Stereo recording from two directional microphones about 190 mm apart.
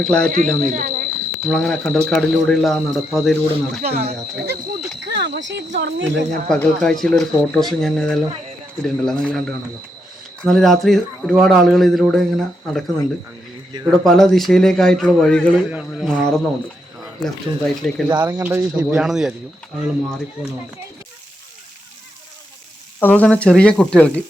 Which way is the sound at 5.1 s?
65° right (ahead or behind).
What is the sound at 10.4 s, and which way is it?
Speech, centre (ahead or behind).